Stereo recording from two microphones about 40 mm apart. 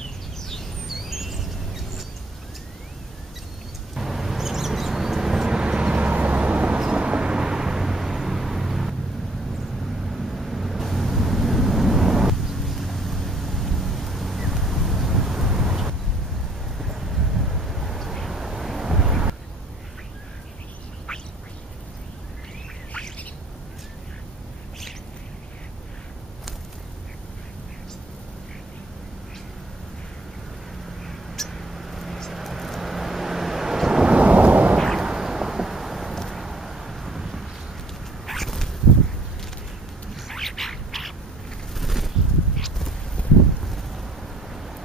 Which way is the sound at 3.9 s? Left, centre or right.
Centre.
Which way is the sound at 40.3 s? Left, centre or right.
Centre.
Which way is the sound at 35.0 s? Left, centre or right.
Centre.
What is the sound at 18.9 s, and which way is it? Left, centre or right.
Vehicle, centre.